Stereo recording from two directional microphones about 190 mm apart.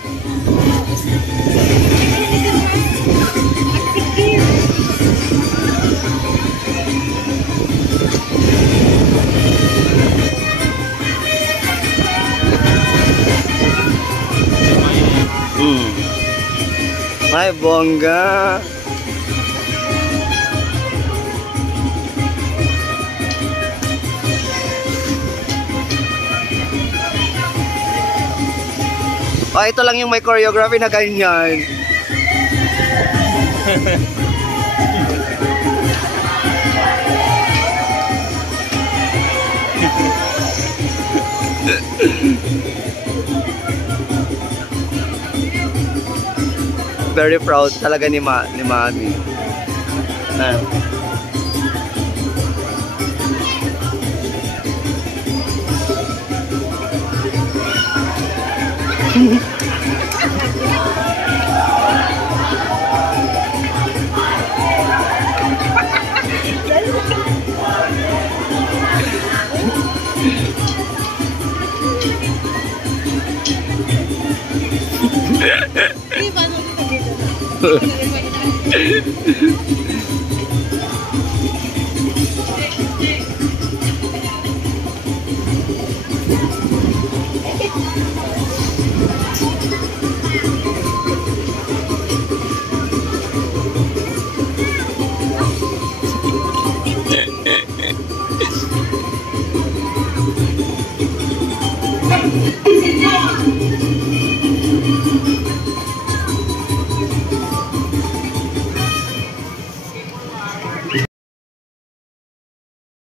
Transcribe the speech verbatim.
Hai bongga. Oh, ito lang yung may choreography na ganyan. Very proud talaga ni, ma ni Mami. Na.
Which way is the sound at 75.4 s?
5° right (ahead or behind).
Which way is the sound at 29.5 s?
Centre (ahead or behind).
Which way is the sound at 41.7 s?
5° left (ahead or behind).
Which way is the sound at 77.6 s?
5° right (ahead or behind).